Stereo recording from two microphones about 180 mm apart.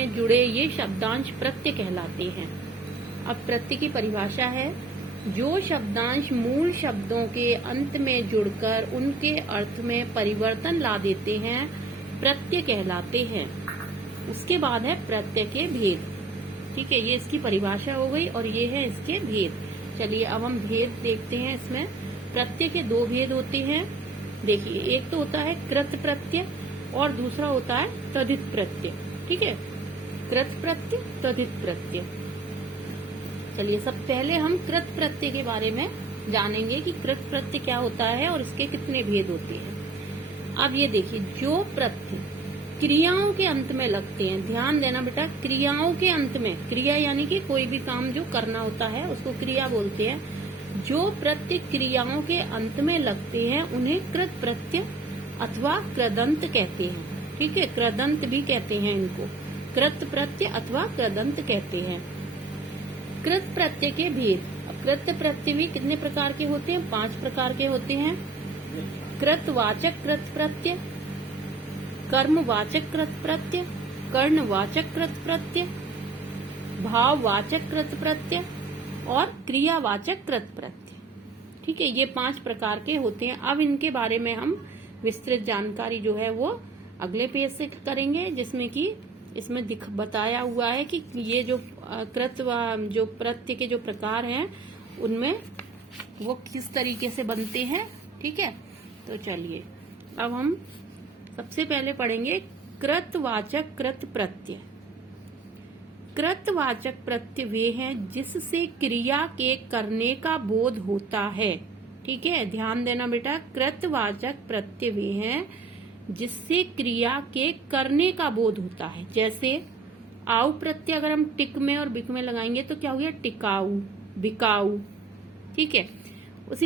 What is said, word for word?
जुड़े ये शब्दांश प्रत्यय कहलाते हैं। अब प्रत्यय की परिभाषा है, जो शब्दांश मूल शब्दों के अंत में जुड़कर उनके अर्थ में परिवर्तन ला देते हैं, प्रत्यय कहलाते हैं। उसके बाद है प्रत्यय के भेद। ठीक है, ये इसकी परिभाषा हो गई और ये है इसके भेद। चलिए अब हम भेद देखते हैं। इसमें प्रत्यय के दो भेद होते हैं। देखिए, एक तो होता है कृत प्रत्यय और दूसरा होता है तद्धित प्रत्यय। ठीक है, कृत प्रत्यय, तद्धित प्रत्यय। चलिए सब पहले हम कृत प्रत्यय के बारे में जानेंगे कि कृत प्रत्यय क्या होता है और इसके कितने भेद होते हैं। अब ये देखिए, जो प्रत्यय क्रियाओं के अंत में लगते हैं, ध्यान देना बेटा, क्रियाओं के अंत में, क्रिया यानी कि कोई भी काम जो करना होता है उसको क्रिया बोलते हैं। जो प्रत्यय क्रियाओं के अंत में लगते हैं उन्हें कृत प्रत्यय अथवा कृदंत कहते हैं। ठीक है, कृदंत भी कहते हैं इनको, कृत प्रत्यय अथवा कृदंत कहते हैं। कृत प्रत्यय के भेद। कृत प्रत्यय भी कितने प्रकार के होते हैं? पांच प्रकार के होते हैं। कृतवाचक कृत प्रत्यय, कर्मवाचक कृत प्रत्यय, कर्णवाचक कृत प्रत्यय, भाववाचक कृत प्रत्यय और क्रियावाचक कृत प्रत्यय। ठीक है, ये पांच प्रकार के होते हैं। अब इनके बारे में हम विस्तृत जानकारी जो है वो अगले पेज से करेंगे, जिसमें कि इसमें दिख बताया हुआ है कि ये जो कृत जो प्रत्यय के जो प्रकार हैं उनमें वो किस तरीके से बनते हैं। ठीक है, तो चलिए अब हम सबसे पहले पढ़ेंगे कृतवाचक कृत प्रत्यय। कृतवाचक प्रत्यय वे हैं जिससे क्रिया के करने का बोध होता है। ठीक है, ध्यान देना बेटा, कृतवाचक प्रत्यय वे हैं जिससे क्रिया के करने का बोध होता है। जैसे आऊ प्रत्यय अगर हम टिक में और बिक में लगाएंगे तो क्या हो गया? टिकाऊ, बिकाऊ। ठीक है,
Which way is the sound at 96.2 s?
20° right (ahead or behind).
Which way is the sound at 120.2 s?
15° right (ahead or behind).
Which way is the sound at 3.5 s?
15° right (ahead or behind).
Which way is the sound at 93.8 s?
25° right (ahead or behind).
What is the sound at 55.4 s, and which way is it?
A woman's voice, 15° right (ahead or behind).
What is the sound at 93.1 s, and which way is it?
A woman's voice, 90° right.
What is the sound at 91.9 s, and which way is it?
A woman's voice, 10° right (ahead or behind).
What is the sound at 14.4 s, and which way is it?
A woman's voice, 15° right (ahead or behind).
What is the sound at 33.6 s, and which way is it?
A woman's voice, 15° right (ahead or behind).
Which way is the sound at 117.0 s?
10° right (ahead or behind).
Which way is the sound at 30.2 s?
15° right (ahead or behind).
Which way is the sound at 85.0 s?
15° right (ahead or behind).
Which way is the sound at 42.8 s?
15° right (ahead or behind).